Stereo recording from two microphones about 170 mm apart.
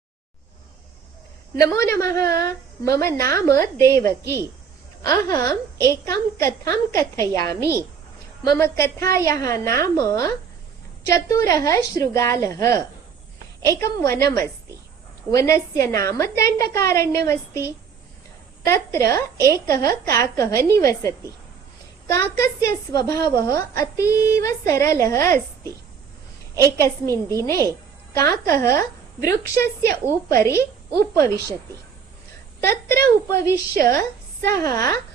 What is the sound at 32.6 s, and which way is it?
A woman's voice, 15° left (ahead or behind).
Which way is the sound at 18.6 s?
20° left (ahead or behind).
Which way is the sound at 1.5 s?
20° left (ahead or behind).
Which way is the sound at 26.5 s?
15° left (ahead or behind).